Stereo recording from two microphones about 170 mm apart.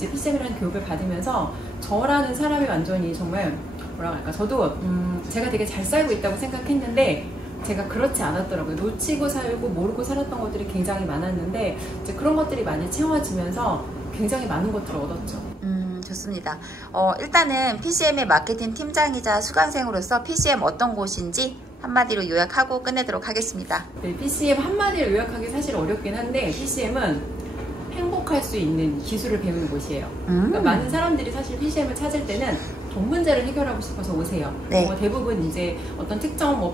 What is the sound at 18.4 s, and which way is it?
A woman's voice, 20° right (ahead or behind).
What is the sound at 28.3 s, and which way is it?
A woman's voice, 5° right (ahead or behind).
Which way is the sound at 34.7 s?
15° right (ahead or behind).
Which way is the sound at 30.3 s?
15° right (ahead or behind).